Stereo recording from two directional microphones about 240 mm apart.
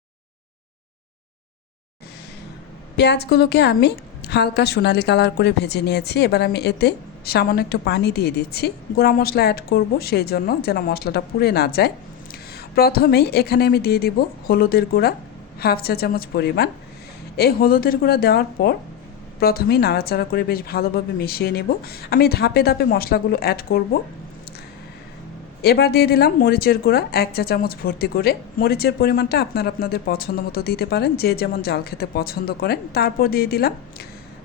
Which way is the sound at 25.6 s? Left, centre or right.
Left.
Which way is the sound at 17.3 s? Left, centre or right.
Left.